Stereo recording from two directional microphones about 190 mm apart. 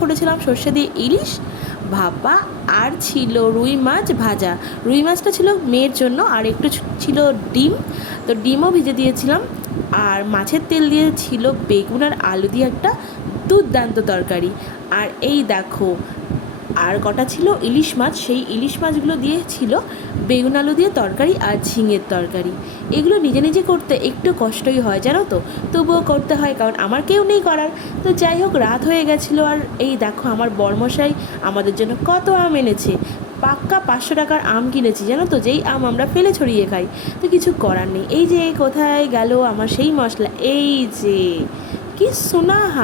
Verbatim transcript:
করেছিলাম সর্ষে দিয়ে ইলিশ ভাপা, আর ছিল রুই মাছ ভাজা। রুই মাছটা ছিল মেয়ের জন্য, আর একটু ছিল ডিম, তো ডিমও ভিজে দিয়েছিলাম। আর মাছের তেল দিয়ে ছিল বেগুন আর আলু দিয়ে একটা দুর্দান্ত তরকারি। আর এই দেখো আর কটা ছিল ইলিশ মাছ, সেই ইলিশ মাছগুলো দিয়ে ছিল বেগুন আলু দিয়ে তরকারি আর ঝিঙের তরকারি। এগুলো নিজে নিজে করতে একটু কষ্টই হয় জানো তো, তবুও করতে হয় কারণ আমার কেউ নেই করার। তো যাই হোক, রাত হয়ে গেছিলো। আর এই দেখো আমার বরমশাই আমাদের জন্য কত আম এনেছে, পাক্কা পাঁচশো টাকার আম কিনেছি জানো তো, যেই আম আমরা ফেলে ছড়িয়ে খাই। তো কিছু করার নেই। এই যে কোথায় গেল আমার সেই মশলা, এই যে কি সোনা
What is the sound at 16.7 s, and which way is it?
A woman's voice, 40° left (ahead or behind).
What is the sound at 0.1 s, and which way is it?
A woman's voice, 50° left (ahead or behind).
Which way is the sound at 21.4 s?
50° left (ahead or behind).